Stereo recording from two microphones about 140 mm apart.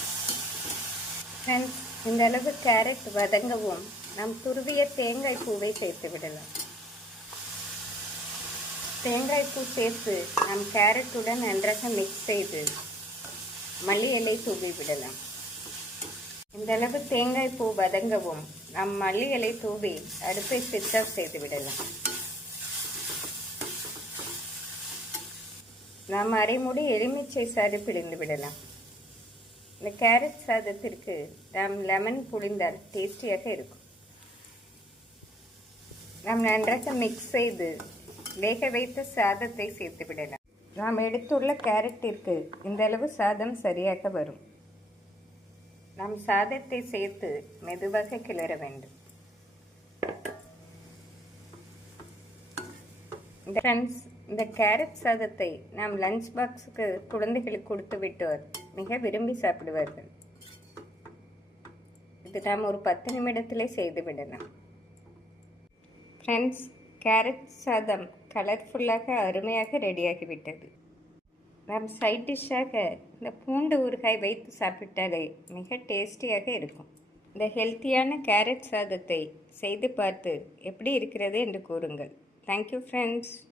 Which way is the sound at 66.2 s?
10° left (ahead or behind).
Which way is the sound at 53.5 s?
15° left (ahead or behind).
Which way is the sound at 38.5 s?
10° left (ahead or behind).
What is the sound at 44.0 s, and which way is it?
Speech, 5° left (ahead or behind).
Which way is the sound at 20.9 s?
20° left (ahead or behind).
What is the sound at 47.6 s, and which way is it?
A woman's voice, 5° left (ahead or behind).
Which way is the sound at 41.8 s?
15° left (ahead or behind).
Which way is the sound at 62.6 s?
20° left (ahead or behind).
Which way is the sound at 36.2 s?
15° left (ahead or behind).